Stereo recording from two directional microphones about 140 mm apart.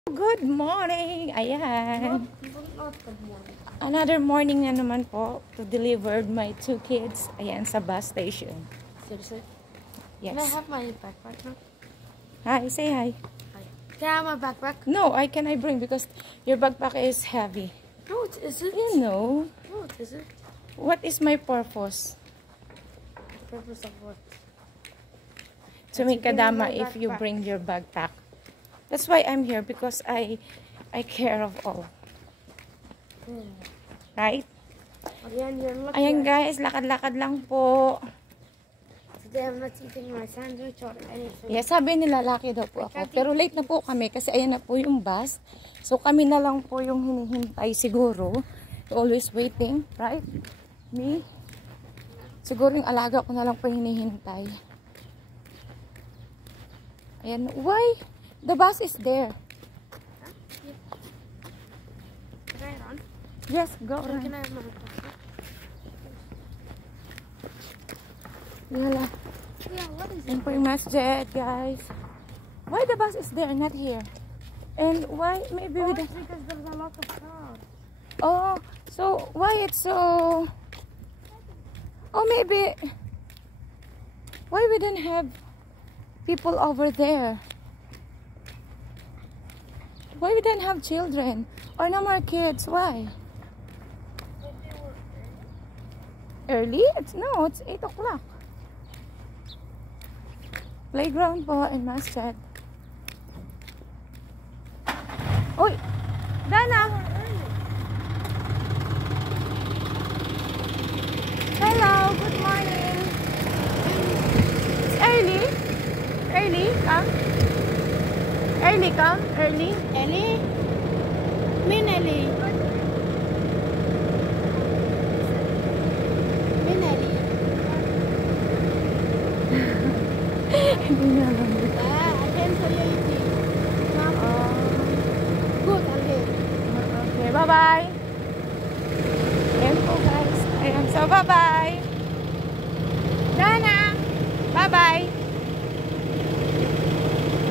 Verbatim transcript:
Good morning! Ayan. Not good morning. Another morning na naman po to deliver my two kids. Ayan, sa bus station. Seriously? Yes. Can I have my backpack now? Hi, say hi. Hi. Can I have my backpack? No, I can I bring because your backpack is heavy. No, it isn't. You know. No, it isn't. What is my purpose? The purpose of what? To make kadama if you bring your backpack. That's why I'm here, because I I care of all. Hmm. Right? Ayan, Ayan guys, lakad-lakad lang po. Today I'm not eating my sandwich or anything. Yes, sabi nila laki daw po ako. Pero late na po kami kasi ayan na po yung bus. So kami na lang po yung hinihintay siguro. Always waiting, right? Me? Siguro yung alaga ko na lang po hinihintay. Ayan, why? The bus is there. Huh? Yeah. Can I run? Yes, go run. Can I have my backpack? Yala. Yeah, what is it? And for masjid, guys. Why the bus is there, not here? And why maybe oh, with the... because there's a lot of crowd. Oh, so why it's so... Oh, maybe... Why we didn't have people over there? Why we didn't have children? Or no more kids? Why? Early? It's no, it's eight o'clock. Playground po in masjid. Uy! Dana! Hello, good morning. It's early? Early? Come? Early come? Early? Early? Mean early. Mean early. Hindi na alam mo. I can tell you it. Good, okay. Okay, bye-bye. Ayan po guys. Ayan, so bye-bye. Dana! Bye-bye.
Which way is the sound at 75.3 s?
25° left (ahead or behind).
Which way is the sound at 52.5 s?
25° left (ahead or behind).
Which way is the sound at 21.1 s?
30° left (ahead or behind).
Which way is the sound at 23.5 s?
15° left (ahead or behind).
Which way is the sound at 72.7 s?
15° left (ahead or behind).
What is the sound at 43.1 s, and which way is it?
A woman's voice, 30° left (ahead or behind).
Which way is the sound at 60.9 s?
30° right (ahead or behind).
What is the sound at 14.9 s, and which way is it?
A woman's voice, 35° left (ahead or behind).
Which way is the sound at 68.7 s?
20° left (ahead or behind).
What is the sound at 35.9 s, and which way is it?
A woman's voice, 25° left (ahead or behind).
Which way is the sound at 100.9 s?
20° left (ahead or behind).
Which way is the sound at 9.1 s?
35° left (ahead or behind).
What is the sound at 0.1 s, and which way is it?
A woman's voice, 25° left (ahead or behind).